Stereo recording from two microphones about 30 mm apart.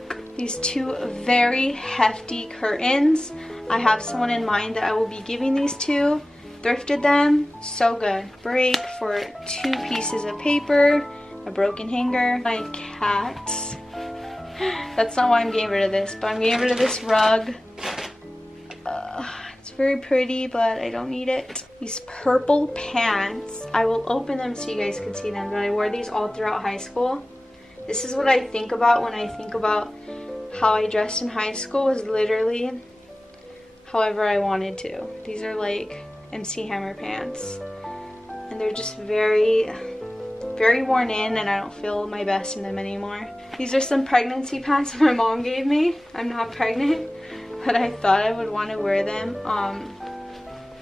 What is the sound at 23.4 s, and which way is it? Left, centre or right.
A woman's voice, left.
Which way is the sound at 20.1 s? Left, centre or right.
Left.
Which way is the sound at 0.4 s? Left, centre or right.
Left.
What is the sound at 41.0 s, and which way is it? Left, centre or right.
A woman's voice, left.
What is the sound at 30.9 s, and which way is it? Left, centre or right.
Speech, left.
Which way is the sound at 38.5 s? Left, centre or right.
Left.